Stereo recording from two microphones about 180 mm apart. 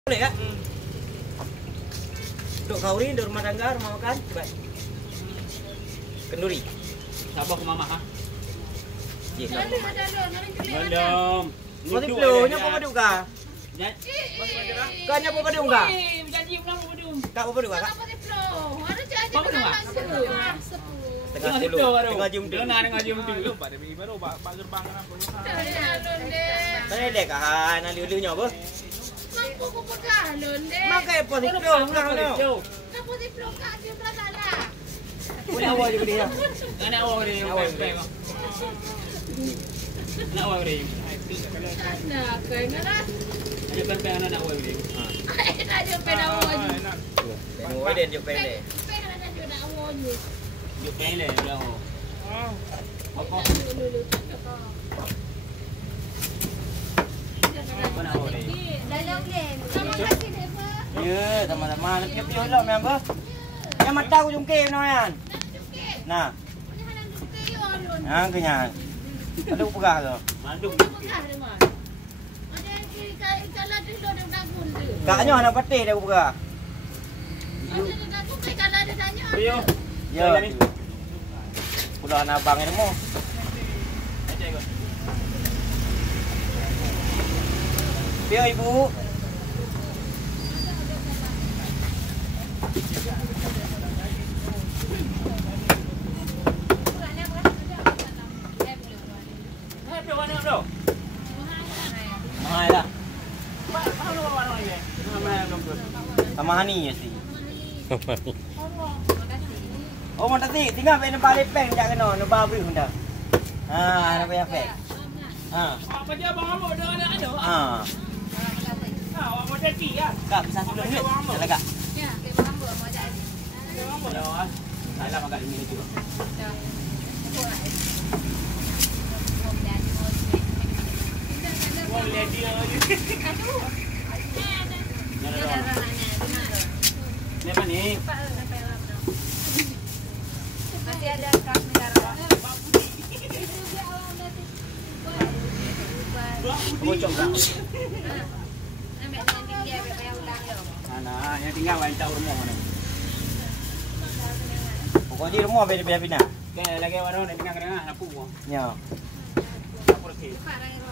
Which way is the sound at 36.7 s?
40° right (ahead or behind).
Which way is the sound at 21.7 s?
40° right (ahead or behind).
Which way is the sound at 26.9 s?
Centre (ahead or behind).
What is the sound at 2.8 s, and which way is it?
Speech, centre (ahead or behind).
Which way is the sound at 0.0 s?
5° right (ahead or behind).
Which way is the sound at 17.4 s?
Centre (ahead or behind).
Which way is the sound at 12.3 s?
5° left (ahead or behind).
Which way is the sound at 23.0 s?
30° right (ahead or behind).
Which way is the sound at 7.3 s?
35° right (ahead or behind).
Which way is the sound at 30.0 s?
65° right (ahead or behind).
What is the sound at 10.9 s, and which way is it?
Speech, 35° right (ahead or behind).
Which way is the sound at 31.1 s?
Centre (ahead or behind).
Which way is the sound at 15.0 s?
Centre (ahead or behind).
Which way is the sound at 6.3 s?
5° right (ahead or behind).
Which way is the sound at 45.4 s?
65° right (ahead or behind).